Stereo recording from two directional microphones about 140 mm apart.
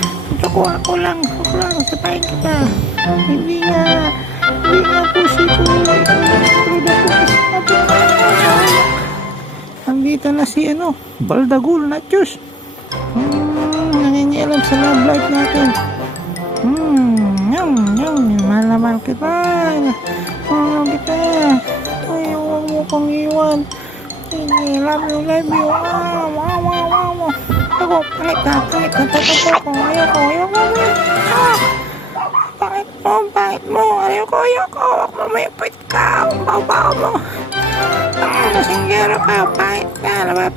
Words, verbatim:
Ako, ako lang, ako lang, sapain kita. Hindi nga, hindi nga possible. Intrude ako. Nandito na si ano, Baldagul Nachos. Hmm, nangingialam sa love life natin. Hmm, yum, yum, malaman kita. Malaman kita. Ay, huwag mo kong iwan. Sige, love you, love you. Ah, wow, wow, wow. Ako, kahit na, kahit na, takot ko. Ayoko, ayoko, ah, bakit mo, bakit mo? Ayoko, ayoko. Mamipit ka. Baw-baw mo. Ah, masinggero ka. Bakit ka?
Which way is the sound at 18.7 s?
10° right (ahead or behind).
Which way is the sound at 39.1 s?
15° right (ahead or behind).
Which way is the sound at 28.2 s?
20° right (ahead or behind).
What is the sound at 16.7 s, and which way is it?
Music, 15° left (ahead or behind).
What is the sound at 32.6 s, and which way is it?
Speech, 15° right (ahead or behind).